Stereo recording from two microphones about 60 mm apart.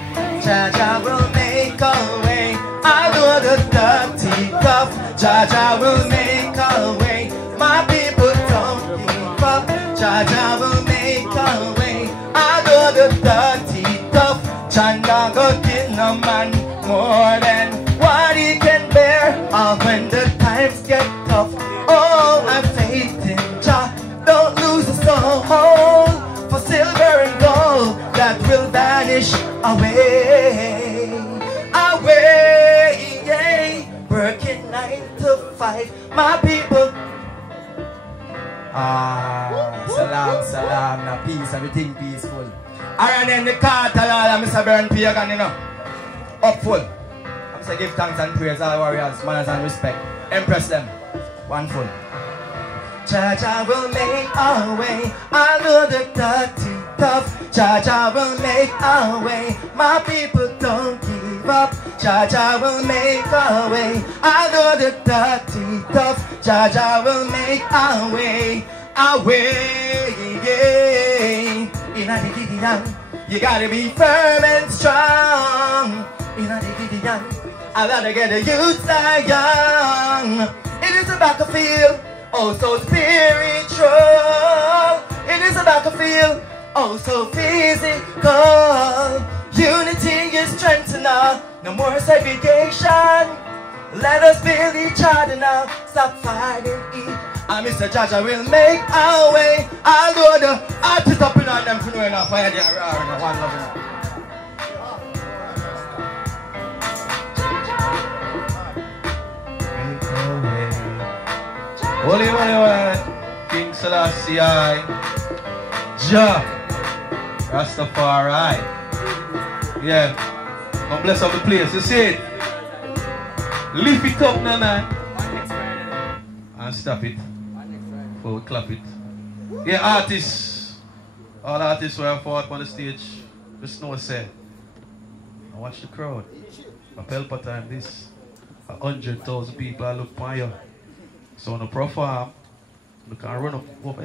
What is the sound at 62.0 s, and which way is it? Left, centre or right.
Music, left.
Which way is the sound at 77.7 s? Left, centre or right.
Left.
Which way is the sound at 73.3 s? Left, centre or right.
Left.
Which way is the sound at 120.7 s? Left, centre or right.
Left.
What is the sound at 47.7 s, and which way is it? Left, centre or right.
Music, left.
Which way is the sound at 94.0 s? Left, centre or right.
Centre.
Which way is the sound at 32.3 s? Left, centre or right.
Left.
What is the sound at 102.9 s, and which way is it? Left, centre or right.
Music, left.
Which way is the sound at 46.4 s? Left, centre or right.
Left.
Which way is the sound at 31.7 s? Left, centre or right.
Centre.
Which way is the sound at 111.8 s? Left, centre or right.
Left.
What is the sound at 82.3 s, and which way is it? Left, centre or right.
Music, left.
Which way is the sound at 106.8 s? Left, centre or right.
Left.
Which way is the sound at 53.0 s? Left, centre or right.
Left.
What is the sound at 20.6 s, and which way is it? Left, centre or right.
Music, left.